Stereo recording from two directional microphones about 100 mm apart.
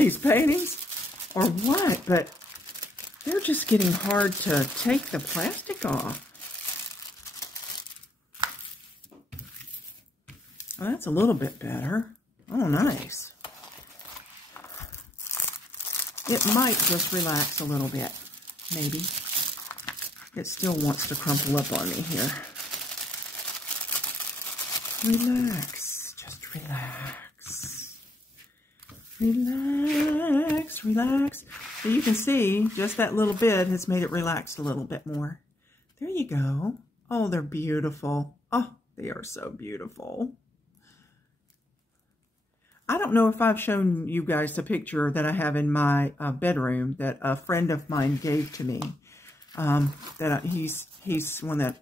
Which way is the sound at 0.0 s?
20° left (ahead or behind).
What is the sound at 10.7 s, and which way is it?
Speech, 20° left (ahead or behind).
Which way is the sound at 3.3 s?
15° left (ahead or behind).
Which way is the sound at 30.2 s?
20° left (ahead or behind).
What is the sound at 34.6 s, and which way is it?
Speech, 30° left (ahead or behind).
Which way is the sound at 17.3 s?
30° left (ahead or behind).